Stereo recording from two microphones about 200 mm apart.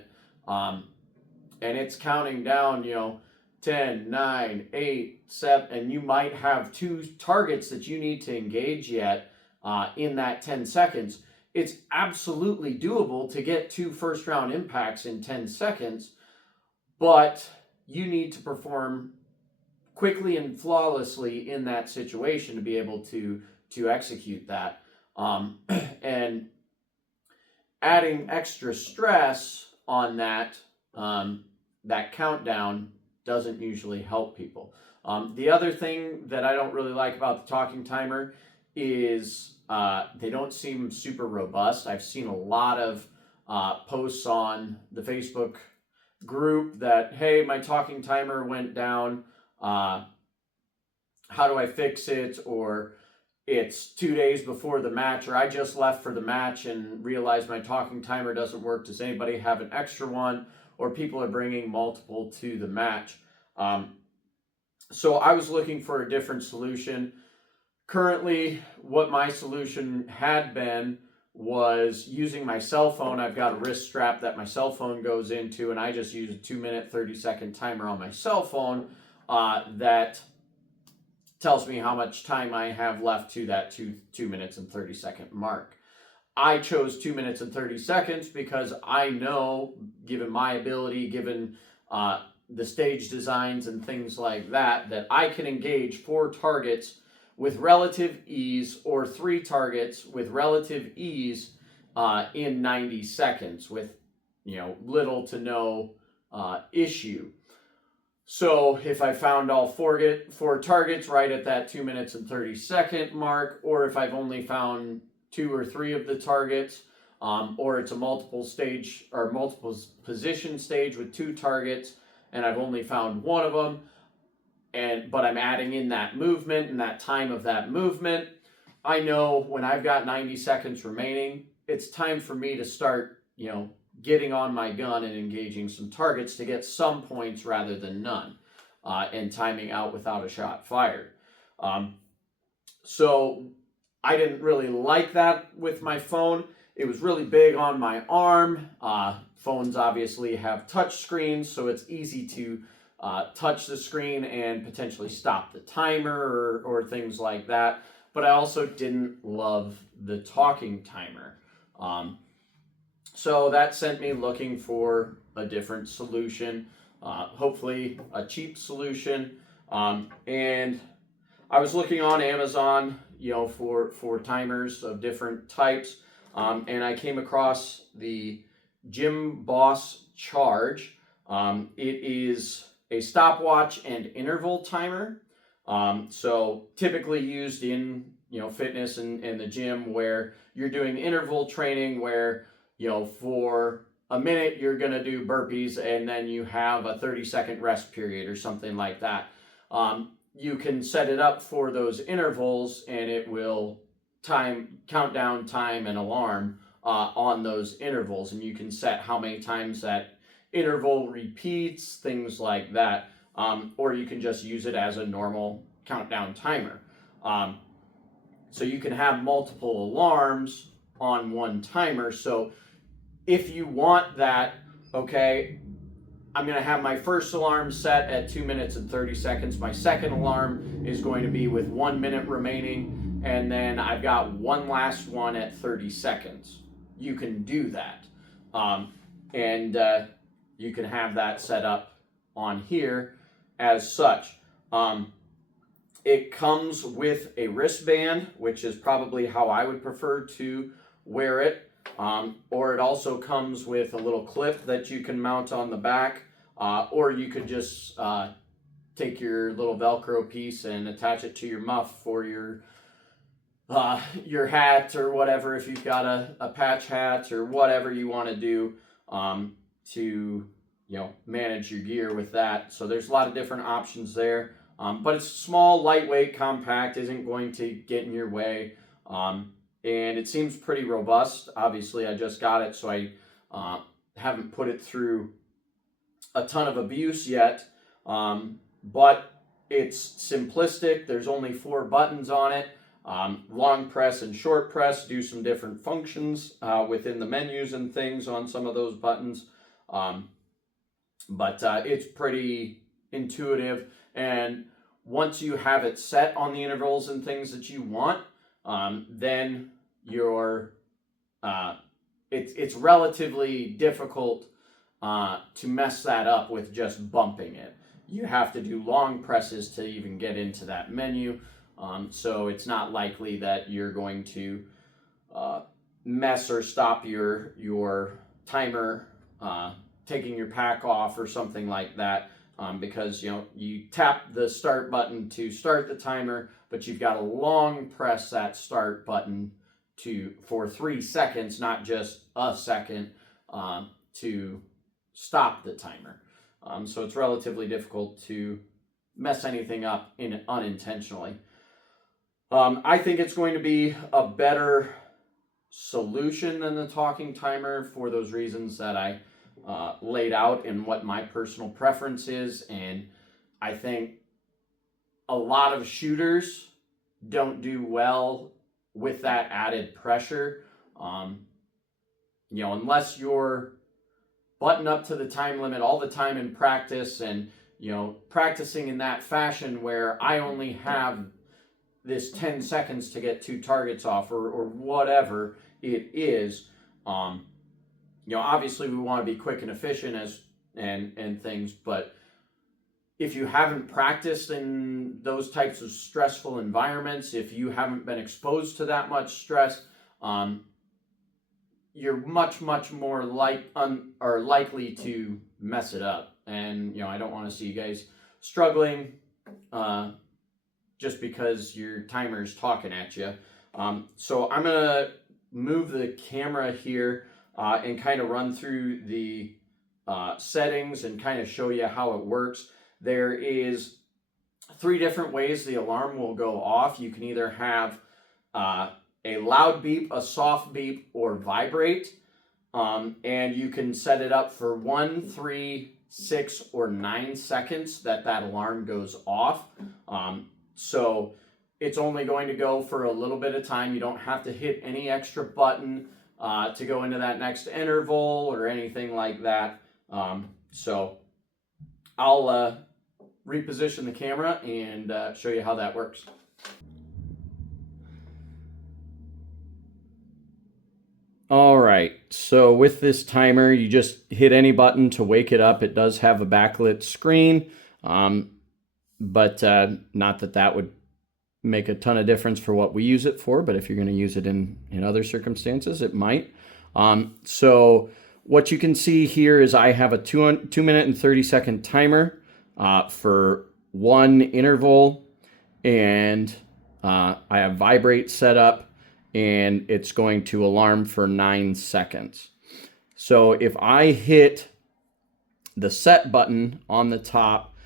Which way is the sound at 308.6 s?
10° left (ahead or behind).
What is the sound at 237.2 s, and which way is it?
Speech, 5° left (ahead or behind).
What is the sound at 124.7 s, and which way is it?
Speech, 5° left (ahead or behind).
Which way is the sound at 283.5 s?
10° left (ahead or behind).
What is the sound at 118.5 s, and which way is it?
Speech, 5° left (ahead or behind).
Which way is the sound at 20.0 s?
10° left (ahead or behind).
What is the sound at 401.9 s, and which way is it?
Speech, 10° left (ahead or behind).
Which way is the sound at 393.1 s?
10° left (ahead or behind).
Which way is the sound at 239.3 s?
10° left (ahead or behind).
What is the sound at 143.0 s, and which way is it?
Speech, 5° left (ahead or behind).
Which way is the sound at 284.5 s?
10° left (ahead or behind).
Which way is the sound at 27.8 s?
10° left (ahead or behind).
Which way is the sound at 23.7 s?
10° left (ahead or behind).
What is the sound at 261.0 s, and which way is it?
Speech, 10° left (ahead or behind).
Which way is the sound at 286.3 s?
10° left (ahead or behind).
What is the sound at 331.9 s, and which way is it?
Speech, 10° left (ahead or behind).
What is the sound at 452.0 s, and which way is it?
Speech, 10° left (ahead or behind).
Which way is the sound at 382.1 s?
10° left (ahead or behind).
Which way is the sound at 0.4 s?
10° left (ahead or behind).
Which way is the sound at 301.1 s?
10° left (ahead or behind).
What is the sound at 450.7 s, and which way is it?
Speech, 10° left (ahead or behind).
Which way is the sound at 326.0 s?
10° left (ahead or behind).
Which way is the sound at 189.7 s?
5° left (ahead or behind).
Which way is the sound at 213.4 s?
5° left (ahead or behind).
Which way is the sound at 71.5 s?
10° left (ahead or behind).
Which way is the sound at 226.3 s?
5° left (ahead or behind).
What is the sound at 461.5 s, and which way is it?
Speech, 45° right (ahead or behind).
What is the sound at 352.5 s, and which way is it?
Speech, 10° left (ahead or behind).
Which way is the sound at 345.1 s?
10° left (ahead or behind).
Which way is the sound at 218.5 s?
5° left (ahead or behind).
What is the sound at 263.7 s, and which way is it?
Speech, 10° left (ahead or behind).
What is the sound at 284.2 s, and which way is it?
Speech, 10° left (ahead or behind).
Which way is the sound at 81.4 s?
10° left (ahead or behind).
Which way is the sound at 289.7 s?
10° left (ahead or behind).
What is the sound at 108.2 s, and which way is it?
Speech, 5° left (ahead or behind).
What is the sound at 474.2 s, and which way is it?
Speech, 45° right (ahead or behind).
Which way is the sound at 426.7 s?
10° left (ahead or behind).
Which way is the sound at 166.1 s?
5° left (ahead or behind).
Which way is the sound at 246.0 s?
10° left (ahead or behind).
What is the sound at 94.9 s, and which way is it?
Speech, 5° left (ahead or behind).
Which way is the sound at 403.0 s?
10° left (ahead or behind).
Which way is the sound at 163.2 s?
5° left (ahead or behind).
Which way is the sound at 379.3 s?
10° left (ahead or behind).